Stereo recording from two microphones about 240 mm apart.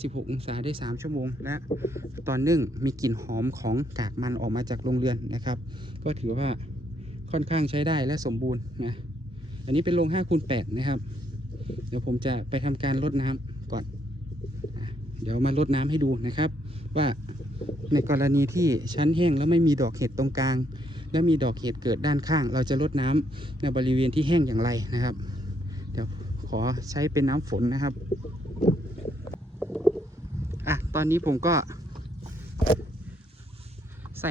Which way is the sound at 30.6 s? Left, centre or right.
Centre.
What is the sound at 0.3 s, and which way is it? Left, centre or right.
A man's voice, right.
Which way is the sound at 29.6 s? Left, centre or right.
Centre.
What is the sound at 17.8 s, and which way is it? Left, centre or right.
Speech, centre.